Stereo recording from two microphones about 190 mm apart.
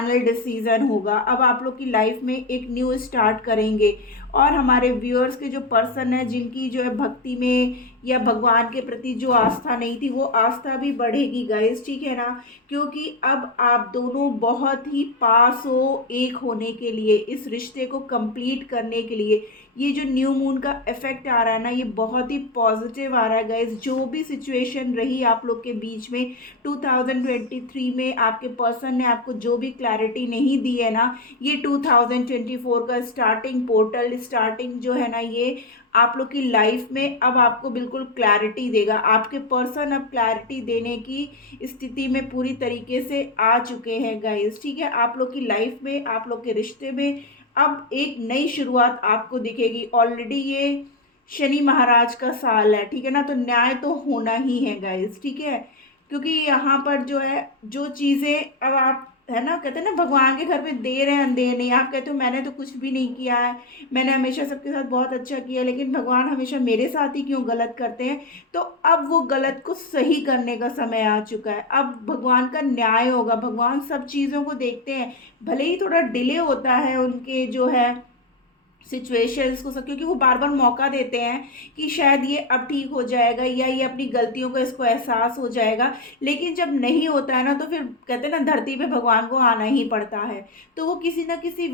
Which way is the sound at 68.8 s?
45° left (ahead or behind).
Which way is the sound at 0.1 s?
50° left (ahead or behind).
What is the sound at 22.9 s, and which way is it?
Speech, 50° left (ahead or behind).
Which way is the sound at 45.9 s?
45° left (ahead or behind).